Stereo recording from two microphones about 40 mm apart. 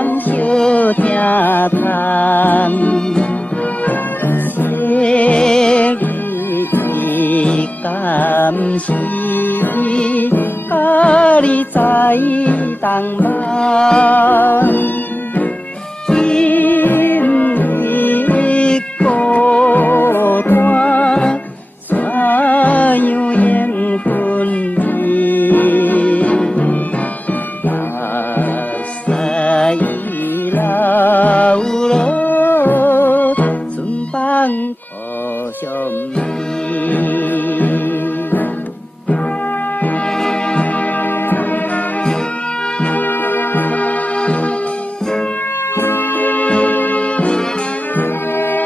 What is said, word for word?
修家谈，生意甘是甲你在同忙，今日孤单，怎样缘分离？啊，西老路，春风苦相依。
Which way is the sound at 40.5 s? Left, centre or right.
Left.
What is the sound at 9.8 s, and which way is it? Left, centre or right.
Music, left.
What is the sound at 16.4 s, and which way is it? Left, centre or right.
Music, left.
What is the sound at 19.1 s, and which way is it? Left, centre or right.
Music, left.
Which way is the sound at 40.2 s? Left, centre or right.
Centre.